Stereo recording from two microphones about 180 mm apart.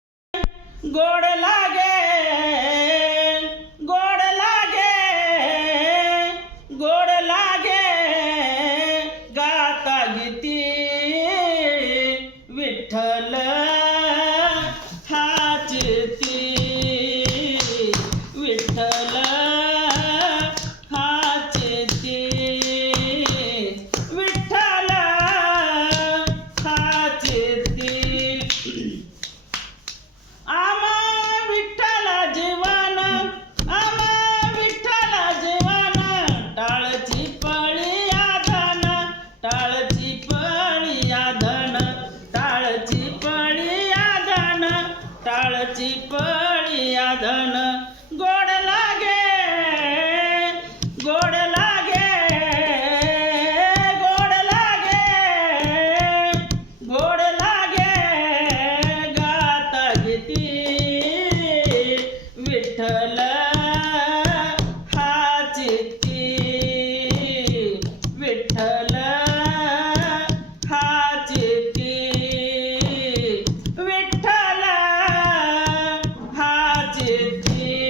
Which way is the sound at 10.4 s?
15° left (ahead or behind).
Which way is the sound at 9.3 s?
15° left (ahead or behind).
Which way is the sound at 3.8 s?
15° left (ahead or behind).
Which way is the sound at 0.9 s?
20° left (ahead or behind).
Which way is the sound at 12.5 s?
15° left (ahead or behind).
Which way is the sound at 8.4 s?
15° left (ahead or behind).